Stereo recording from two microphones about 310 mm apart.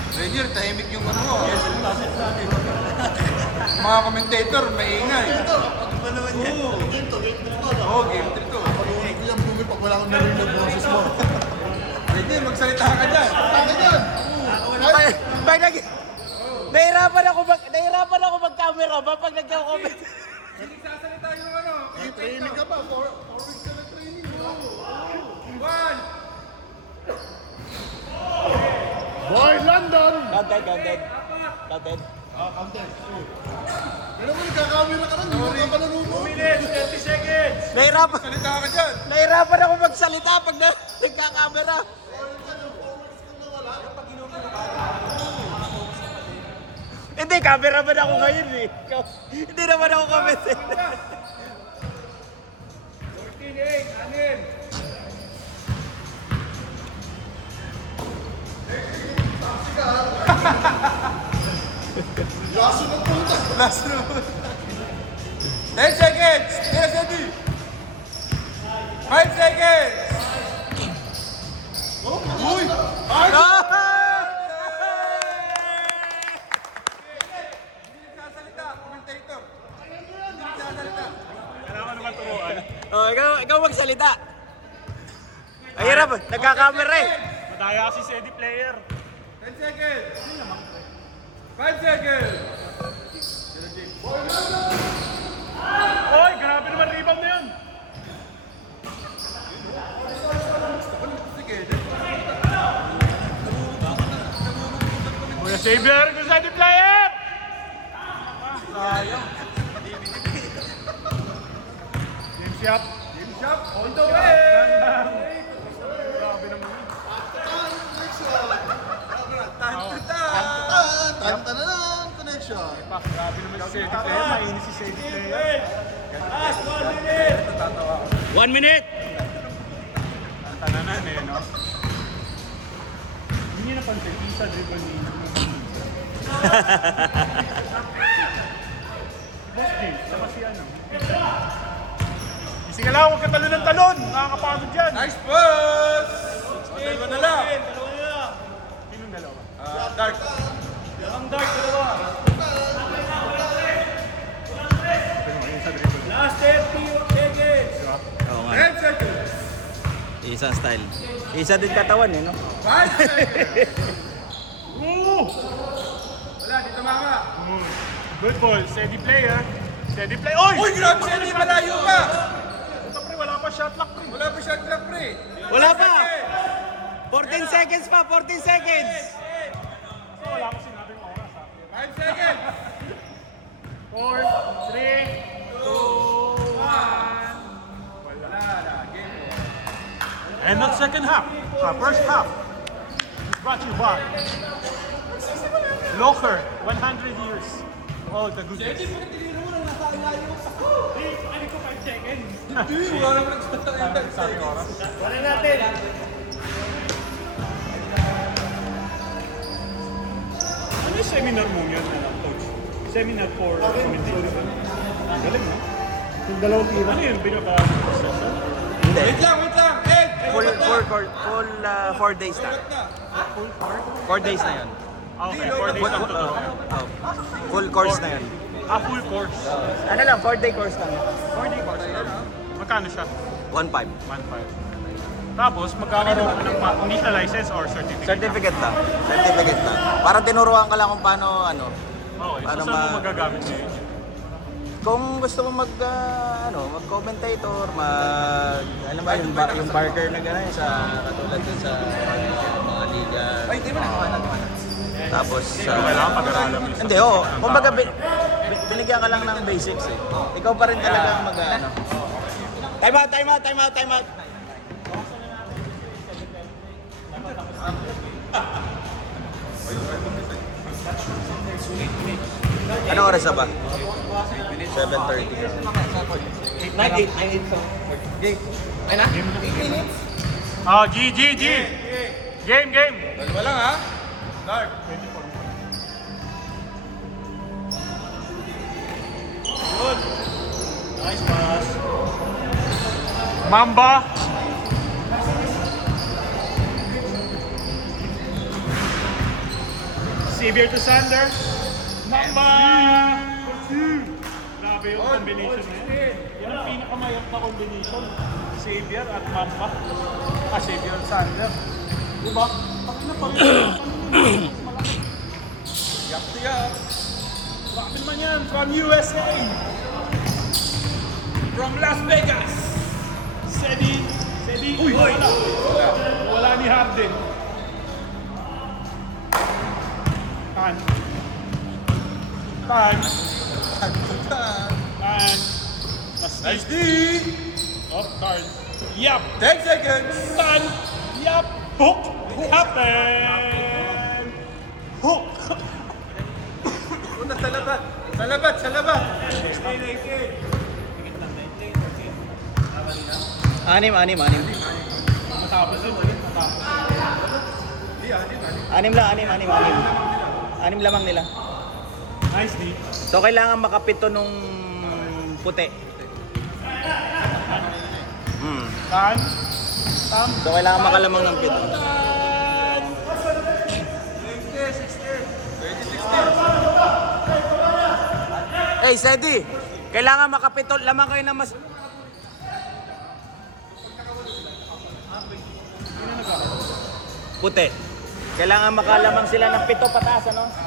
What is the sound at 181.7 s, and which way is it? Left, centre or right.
A man's voice, right.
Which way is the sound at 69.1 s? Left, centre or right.
Centre.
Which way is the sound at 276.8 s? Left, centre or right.
Right.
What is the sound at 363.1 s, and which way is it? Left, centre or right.
Speech, right.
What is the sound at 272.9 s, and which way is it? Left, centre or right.
A man's voice, centre.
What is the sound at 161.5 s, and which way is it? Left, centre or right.
Speech, right.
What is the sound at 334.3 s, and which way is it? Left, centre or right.
Basketball bounce, centre.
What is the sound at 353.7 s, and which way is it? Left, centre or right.
Speech, right.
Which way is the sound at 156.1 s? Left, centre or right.
Right.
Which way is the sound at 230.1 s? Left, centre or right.
Centre.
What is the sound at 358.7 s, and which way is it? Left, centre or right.
Speech, right.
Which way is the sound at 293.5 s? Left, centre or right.
Centre.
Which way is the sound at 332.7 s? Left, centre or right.
Centre.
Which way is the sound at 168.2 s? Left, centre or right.
Right.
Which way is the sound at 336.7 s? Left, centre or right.
Centre.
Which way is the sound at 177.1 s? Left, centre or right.
Left.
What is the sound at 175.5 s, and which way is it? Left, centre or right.
A man's voice, left.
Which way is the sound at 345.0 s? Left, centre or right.
Centre.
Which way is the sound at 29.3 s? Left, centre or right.
Right.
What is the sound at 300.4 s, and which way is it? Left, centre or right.
Speech, right.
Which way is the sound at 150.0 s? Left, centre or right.
Centre.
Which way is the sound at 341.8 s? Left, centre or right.
Centre.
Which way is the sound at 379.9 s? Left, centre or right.
Centre.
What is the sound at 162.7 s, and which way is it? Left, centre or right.
Speech, right.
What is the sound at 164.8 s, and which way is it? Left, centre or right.
Basketball bounce, right.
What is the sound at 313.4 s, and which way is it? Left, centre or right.
Basketball bounce, centre.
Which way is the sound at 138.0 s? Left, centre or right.
Right.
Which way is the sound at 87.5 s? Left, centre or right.
Right.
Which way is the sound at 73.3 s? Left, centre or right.
Centre.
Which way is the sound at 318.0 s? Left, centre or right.
Centre.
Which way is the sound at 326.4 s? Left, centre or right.
Right.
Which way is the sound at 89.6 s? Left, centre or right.
Right.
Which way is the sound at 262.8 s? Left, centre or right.
Left.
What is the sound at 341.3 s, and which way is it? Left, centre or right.
Basketball bounce, centre.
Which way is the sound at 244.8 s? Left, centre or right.
Centre.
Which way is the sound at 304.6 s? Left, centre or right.
Right.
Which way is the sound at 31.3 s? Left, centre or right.
Right.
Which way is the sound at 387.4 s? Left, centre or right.
Right.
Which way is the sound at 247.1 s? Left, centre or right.
Centre.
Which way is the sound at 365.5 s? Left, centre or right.
Right.